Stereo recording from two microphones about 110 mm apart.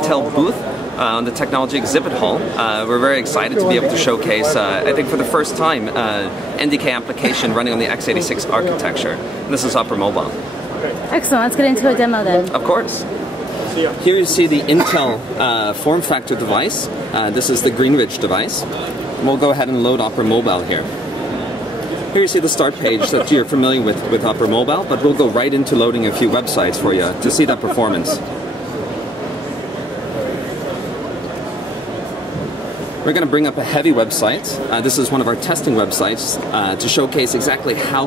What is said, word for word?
Intel booth uh, on the Technology Exhibit Hall. Uh, we're very excited to be able to showcase, uh, I think for the first time, uh, N D K application running on the x eighty-six architecture. And this is Opera Mobile. Excellent. Let's get into a demo then. Of course. Here you see the Intel uh, form factor device. Uh, this is the Greenridge device. We'll go ahead and load Opera Mobile here. Here you see the start page that you're familiar with with Opera Mobile, but we'll go right into loading a few websites for you to see that performance. We're going to bring up a heavy website. Uh, this is one of our testing websites uh, to showcase exactly how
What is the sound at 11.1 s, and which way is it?
A woman's voice, 15° left (ahead or behind).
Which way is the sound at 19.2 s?
45° left (ahead or behind).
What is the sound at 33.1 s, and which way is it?
Speech, 45° left (ahead or behind).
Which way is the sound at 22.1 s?
45° left (ahead or behind).